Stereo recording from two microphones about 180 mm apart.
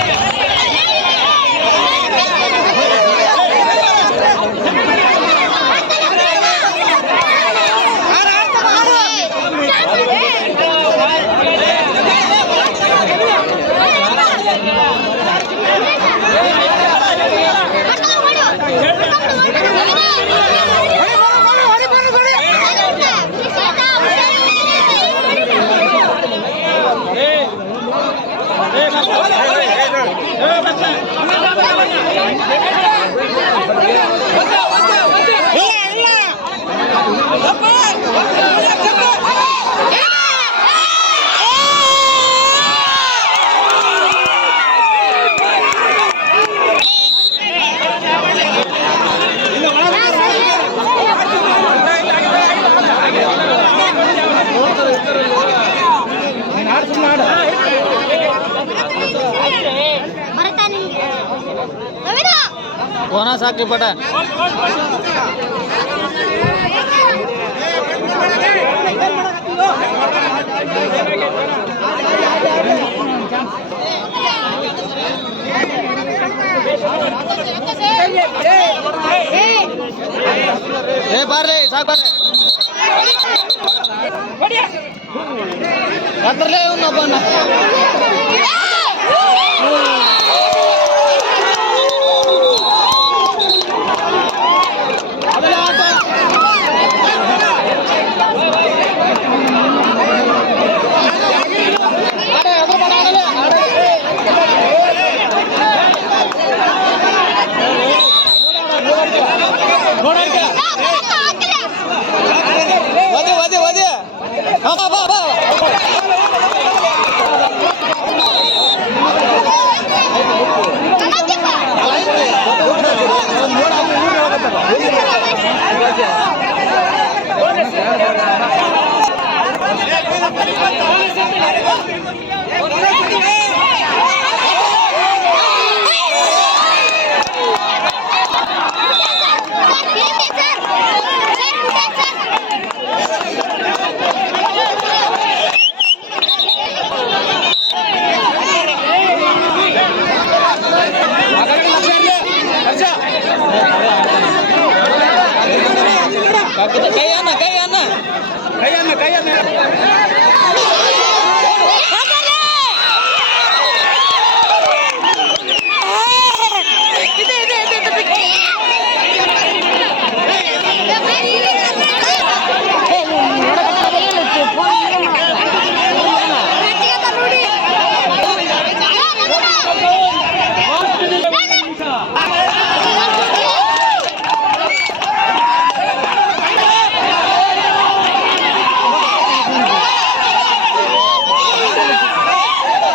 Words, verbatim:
कोणा साखरी पटा ए बारे साग बारे रात्रले उन्न बन्न Kayana, kayana, kayana, kayana.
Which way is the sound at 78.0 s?
60° right (ahead or behind).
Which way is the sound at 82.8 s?
50° right (ahead or behind).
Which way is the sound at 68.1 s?
65° left (ahead or behind).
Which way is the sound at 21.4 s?
75° right (ahead or behind).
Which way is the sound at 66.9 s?
45° left (ahead or behind).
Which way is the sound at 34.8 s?
60° right (ahead or behind).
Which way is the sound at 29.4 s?
75° right (ahead or behind).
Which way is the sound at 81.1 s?
25° left (ahead or behind).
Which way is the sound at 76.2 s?
60° left (ahead or behind).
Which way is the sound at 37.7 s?
55° right (ahead or behind).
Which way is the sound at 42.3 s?
15° right (ahead or behind).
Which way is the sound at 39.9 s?
60° right (ahead or behind).